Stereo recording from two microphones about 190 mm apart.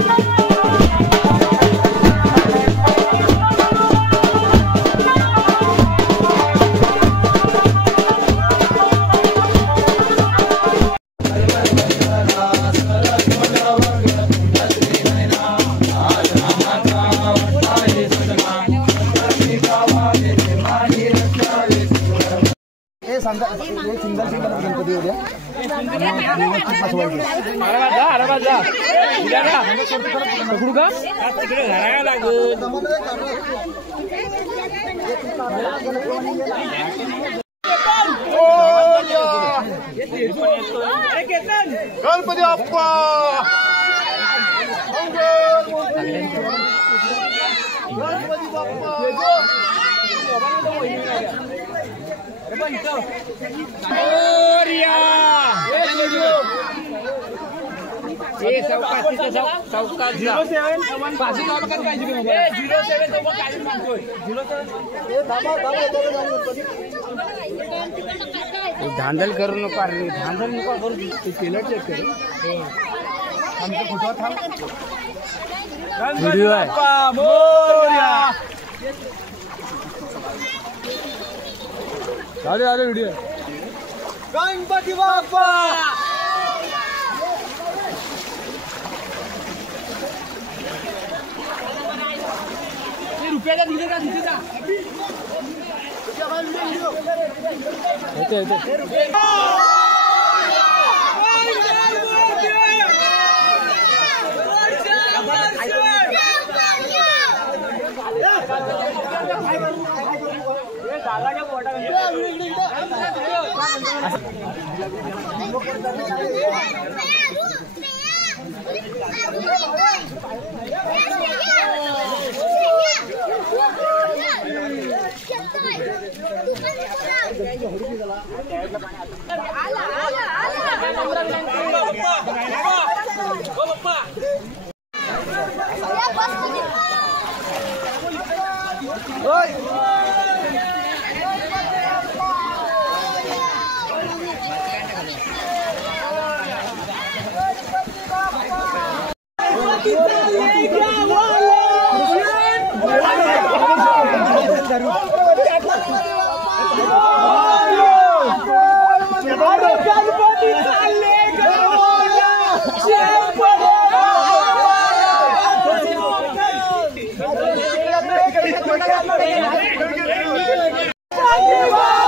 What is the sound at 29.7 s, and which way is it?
Speech, 65° left (ahead or behind).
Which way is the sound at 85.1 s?
10° left (ahead or behind).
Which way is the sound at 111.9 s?
30° left (ahead or behind).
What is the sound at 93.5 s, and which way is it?
A man's voice, 40° right (ahead or behind).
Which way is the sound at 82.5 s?
15° left (ahead or behind).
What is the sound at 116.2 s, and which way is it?
A child's voice, 60° left (ahead or behind).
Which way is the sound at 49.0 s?
25° left (ahead or behind).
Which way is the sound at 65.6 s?
45° left (ahead or behind).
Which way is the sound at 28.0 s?
45° right (ahead or behind).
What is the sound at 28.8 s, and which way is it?
Speech, 50° left (ahead or behind).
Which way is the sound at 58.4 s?
45° left (ahead or behind).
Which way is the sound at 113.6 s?
15° right (ahead or behind).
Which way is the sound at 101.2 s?
50° left (ahead or behind).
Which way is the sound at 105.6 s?
55° left (ahead or behind).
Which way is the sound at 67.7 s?
30° left (ahead or behind).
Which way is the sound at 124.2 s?
55° left (ahead or behind).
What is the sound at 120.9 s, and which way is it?
Children playing, 55° left (ahead or behind).